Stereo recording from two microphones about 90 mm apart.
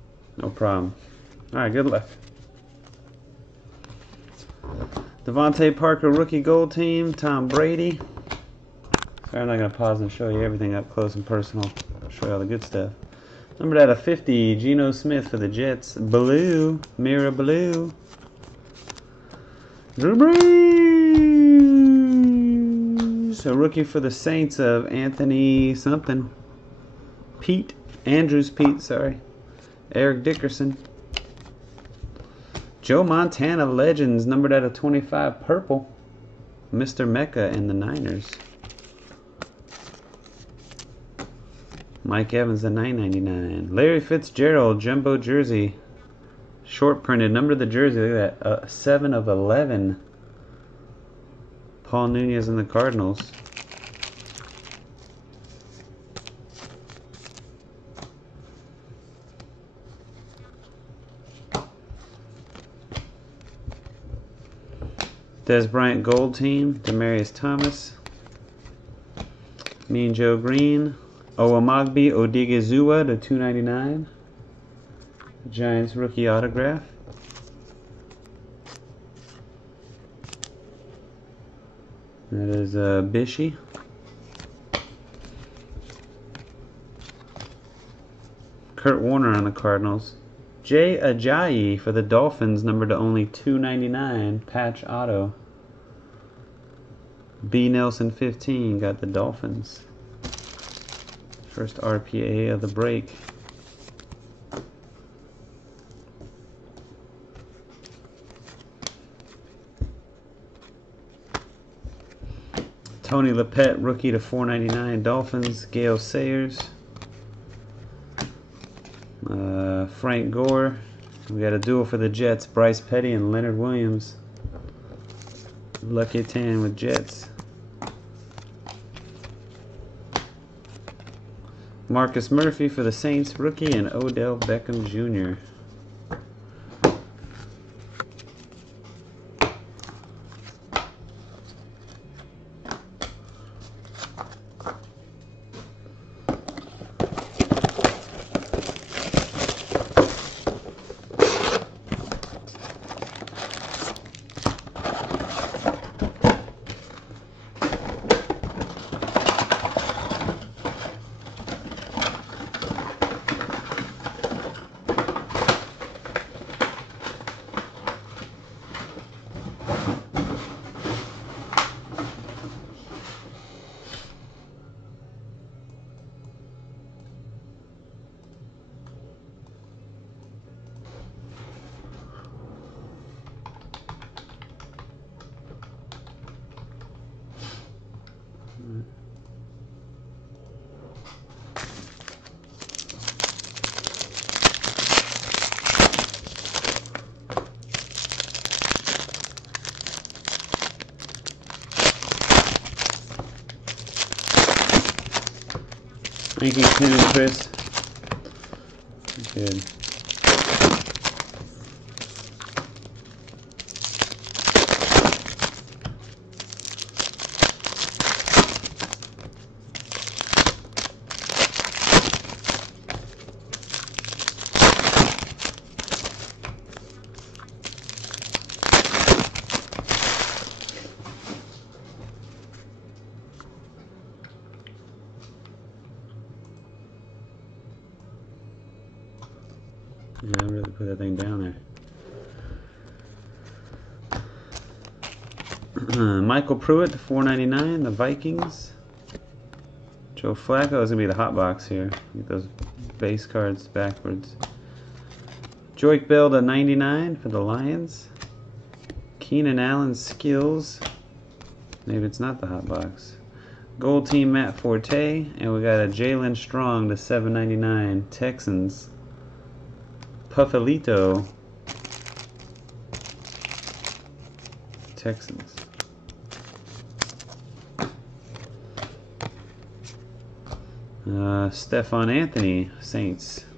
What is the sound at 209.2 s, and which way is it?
Crumpling, 10° right (ahead or behind).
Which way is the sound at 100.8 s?
40° right (ahead or behind).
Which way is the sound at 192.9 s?
5° right (ahead or behind).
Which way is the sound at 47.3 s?
10° left (ahead or behind).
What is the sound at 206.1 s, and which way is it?
Crumpling, 10° right (ahead or behind).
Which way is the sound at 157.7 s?
35° left (ahead or behind).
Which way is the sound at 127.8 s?
30° right (ahead or behind).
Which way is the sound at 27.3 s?
Centre (ahead or behind).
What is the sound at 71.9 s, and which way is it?
Speech, centre (ahead or behind).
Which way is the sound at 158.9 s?
65° left (ahead or behind).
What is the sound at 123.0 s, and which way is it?
Speech, 15° left (ahead or behind).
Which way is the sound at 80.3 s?
5° right (ahead or behind).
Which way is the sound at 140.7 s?
50° right (ahead or behind).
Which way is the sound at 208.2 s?
10° left (ahead or behind).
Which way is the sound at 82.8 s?
Centre (ahead or behind).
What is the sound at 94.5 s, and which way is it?
Speech, 20° left (ahead or behind).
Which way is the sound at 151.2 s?
5° left (ahead or behind).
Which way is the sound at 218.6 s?
25° right (ahead or behind).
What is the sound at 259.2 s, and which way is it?
Speech, centre (ahead or behind).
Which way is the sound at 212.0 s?
5° left (ahead or behind).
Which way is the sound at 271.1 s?
30° right (ahead or behind).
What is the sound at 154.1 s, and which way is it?
Crumpling, centre (ahead or behind).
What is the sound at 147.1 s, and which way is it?
Clip-clop, centre (ahead or behind).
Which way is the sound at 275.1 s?
30° right (ahead or behind).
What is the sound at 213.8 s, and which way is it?
Crumpling, 15° right (ahead or behind).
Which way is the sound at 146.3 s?
15° right (ahead or behind).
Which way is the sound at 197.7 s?
5° right (ahead or behind).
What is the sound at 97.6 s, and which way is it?
Speech, centre (ahead or behind).